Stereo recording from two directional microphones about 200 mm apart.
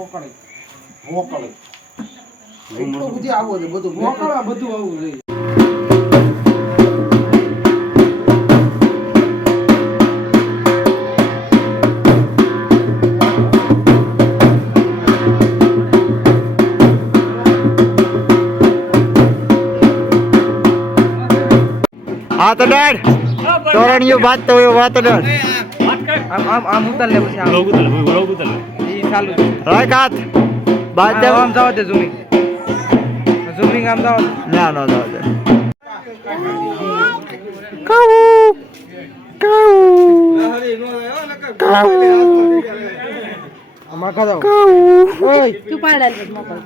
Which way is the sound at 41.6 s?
10° right (ahead or behind).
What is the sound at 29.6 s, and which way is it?
Speech, 5° right (ahead or behind).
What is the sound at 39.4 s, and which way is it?
Speech, 10° right (ahead or behind).